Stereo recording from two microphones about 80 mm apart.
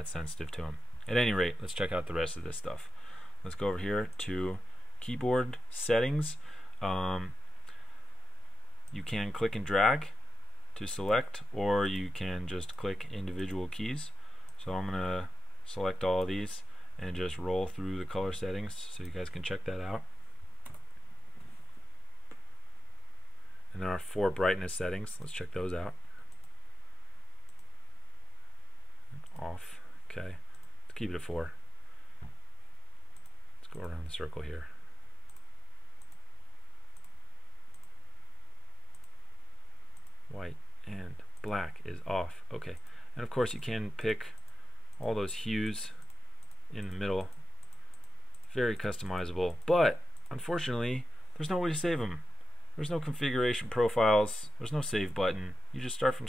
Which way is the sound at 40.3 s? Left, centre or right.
Centre.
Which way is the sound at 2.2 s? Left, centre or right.
Centre.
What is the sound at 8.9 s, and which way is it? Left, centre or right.
Speech, centre.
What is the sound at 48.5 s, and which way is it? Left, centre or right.
Speech, centre.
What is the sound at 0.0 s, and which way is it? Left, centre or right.
Speech, centre.